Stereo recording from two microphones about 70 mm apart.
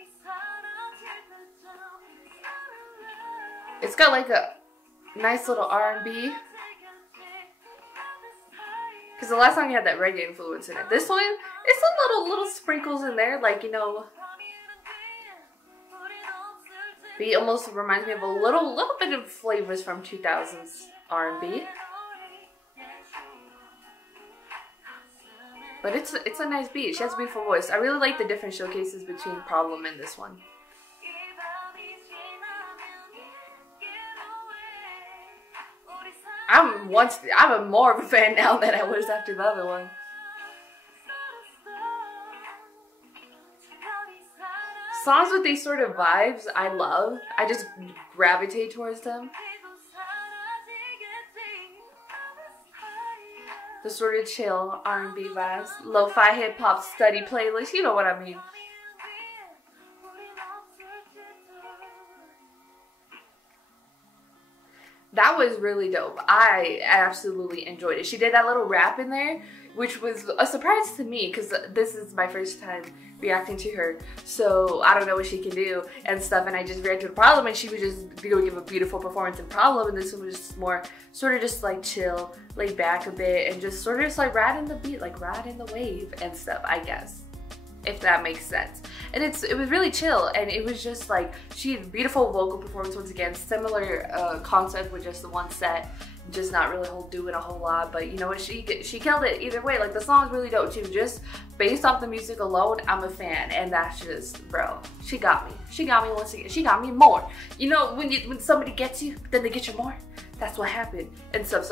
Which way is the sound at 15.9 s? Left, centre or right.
Right.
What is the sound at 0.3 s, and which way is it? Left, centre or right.
Music, right.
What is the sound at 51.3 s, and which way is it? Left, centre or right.
Music, right.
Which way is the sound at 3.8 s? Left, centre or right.
Centre.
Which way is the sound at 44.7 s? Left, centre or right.
Right.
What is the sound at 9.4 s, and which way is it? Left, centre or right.
A woman's voice, centre.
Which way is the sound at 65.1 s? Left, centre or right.
Centre.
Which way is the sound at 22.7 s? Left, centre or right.
Right.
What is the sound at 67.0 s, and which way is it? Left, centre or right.
A woman's voice, centre.